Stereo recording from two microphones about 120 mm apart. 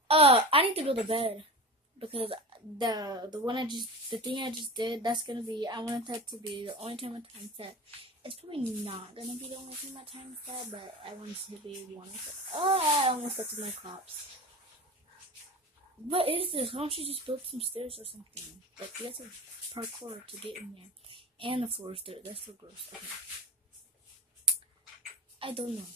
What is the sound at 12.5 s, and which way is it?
Speech, 55° right (ahead or behind).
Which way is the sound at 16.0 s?
50° right (ahead or behind).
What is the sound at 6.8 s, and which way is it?
Speech, 55° right (ahead or behind).